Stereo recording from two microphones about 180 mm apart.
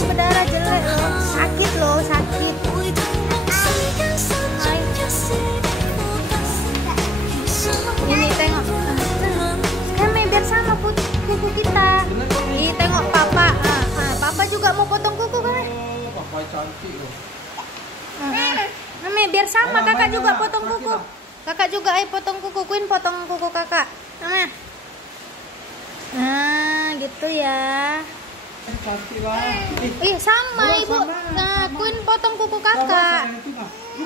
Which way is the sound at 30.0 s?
20° right (ahead or behind).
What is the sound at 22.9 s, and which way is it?
A woman's voice, 15° right (ahead or behind).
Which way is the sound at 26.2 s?
10° right (ahead or behind).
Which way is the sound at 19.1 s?
10° right (ahead or behind).